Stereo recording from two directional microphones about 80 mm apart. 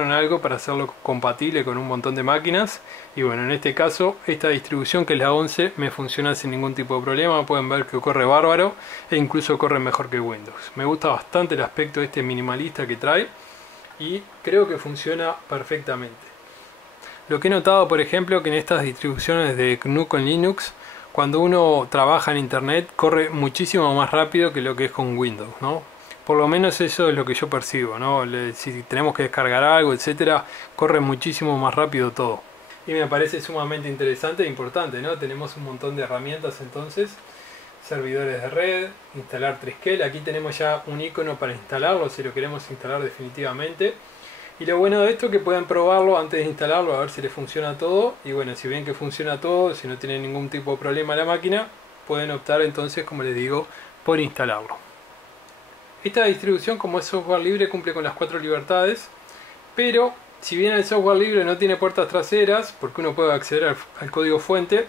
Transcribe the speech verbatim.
algo para hacerlo compatible con un montón de máquinas. Y bueno, en este caso esta distribución, que es la once, me funciona sin ningún tipo de problema. Pueden ver que corre bárbaro e incluso corre mejor que Windows. Me gusta bastante el aspecto este minimalista que trae y creo que funciona perfectamente. Lo que he notado, por ejemplo, que en estas distribuciones de G N U con Linux, cuando uno trabaja en internet, corre muchísimo más rápido que lo que es con Windows, ¿no? Por lo menos eso es lo que yo percibo, ¿no? Si tenemos que descargar algo, etcétera, corre muchísimo más rápido todo. Y me parece sumamente interesante e importante, ¿no? Tenemos un montón de herramientas entonces, servidores de red, instalar Triskel. Aquí tenemos ya un icono para instalarlo si lo queremos instalar definitivamente. Y lo bueno de esto es que pueden probarlo antes de instalarlo, a ver si les funciona todo. Y bueno, si ven que funciona todo, si no tiene ningún tipo de problema la máquina, pueden optar entonces, como les digo, por instalarlo. Esta distribución, como es software libre, cumple con las cuatro libertades, pero si bien el software libre no tiene puertas traseras, porque uno puede acceder al, al código fuente,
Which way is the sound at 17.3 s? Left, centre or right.
Left.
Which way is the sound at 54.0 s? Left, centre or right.
Left.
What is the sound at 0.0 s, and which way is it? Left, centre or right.
Speech, left.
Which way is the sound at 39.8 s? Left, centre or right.
Left.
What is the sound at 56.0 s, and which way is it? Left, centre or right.
Speech, left.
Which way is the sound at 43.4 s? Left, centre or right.
Left.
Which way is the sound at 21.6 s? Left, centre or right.
Left.